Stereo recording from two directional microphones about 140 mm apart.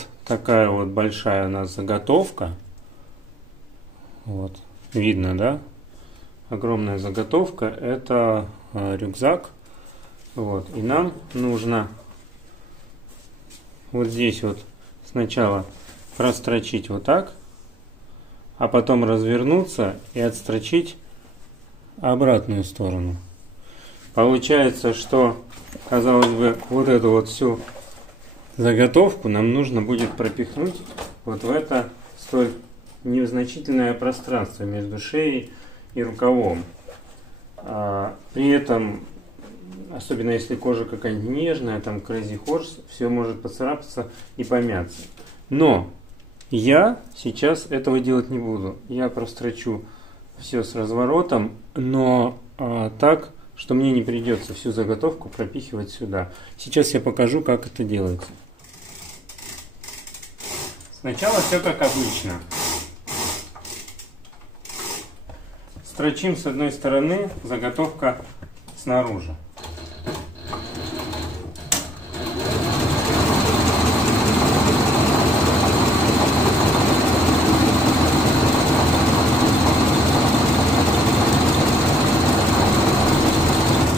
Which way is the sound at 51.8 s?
50° right (ahead or behind).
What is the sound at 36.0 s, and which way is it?
Speech, 20° right (ahead or behind).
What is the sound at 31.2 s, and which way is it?
Speech, 25° right (ahead or behind).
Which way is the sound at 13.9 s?
50° right (ahead or behind).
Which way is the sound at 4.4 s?
55° right (ahead or behind).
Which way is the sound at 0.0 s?
50° right (ahead or behind).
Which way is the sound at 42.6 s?
25° right (ahead or behind).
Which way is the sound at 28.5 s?
65° right (ahead or behind).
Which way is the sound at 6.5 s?
35° right (ahead or behind).